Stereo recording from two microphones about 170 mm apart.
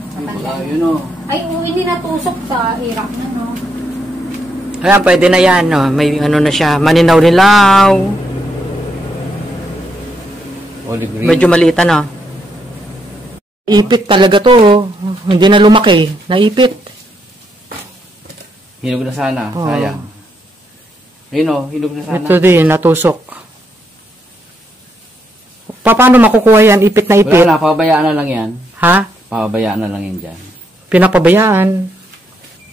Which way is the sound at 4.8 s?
5° right (ahead or behind).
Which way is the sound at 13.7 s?
25° right (ahead or behind).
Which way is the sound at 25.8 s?
10° right (ahead or behind).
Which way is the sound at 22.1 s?
10° right (ahead or behind).